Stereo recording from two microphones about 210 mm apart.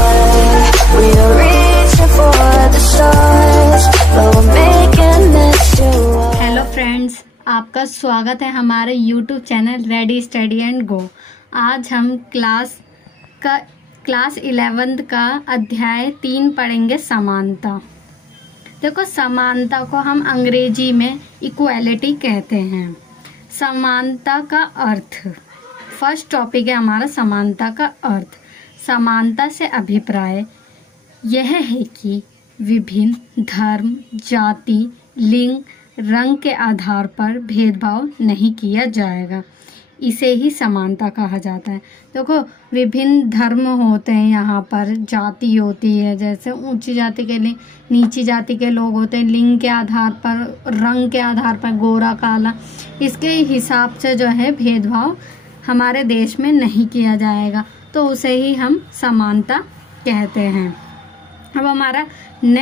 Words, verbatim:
We are reaching for the stars, but we're making this too hard. Hello friends, आपका स्वागत है हमारे YouTube channel ready steady and go. आज हम class का क्लास इलेवेंथ का अध्याय तीन पढ़ेंगे, समानता। देखो, समानता को हम अंग्रेजी में इक्वालिटी कहते हैं। समानता का अर्थ, फर्स्ट टॉपिक है हमारा समानता का अर्थ। समानता से अभिप्राय यह है कि विभिन्न धर्म, जाति, लिंग, रंग के आधार पर भेदभाव नहीं किया जाएगा। इसे ही समानता कहा जाता है। देखो, विभिन्न धर्म होते हैं, यहाँ पर जाति होती है, जैसे ऊंची जाति के लिए नीची जाति के लोग होते हैं, लिंग के आधार पर, रंग के आधार पर, गोरा काला, इसके हिसाब से जो है भेदभाव हमारे देश में नहीं किया जाएगा, तो उसे ही हम समानता कहते हैं। अब हमारा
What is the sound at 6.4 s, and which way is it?
A woman's voice, 35° left (ahead or behind).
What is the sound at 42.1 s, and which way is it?
A woman's voice, 40° left (ahead or behind).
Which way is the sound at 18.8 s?
40° left (ahead or behind).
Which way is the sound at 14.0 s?
45° left (ahead or behind).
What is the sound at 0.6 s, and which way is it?
Music, centre (ahead or behind).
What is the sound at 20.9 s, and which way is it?
Speech, 40° left (ahead or behind).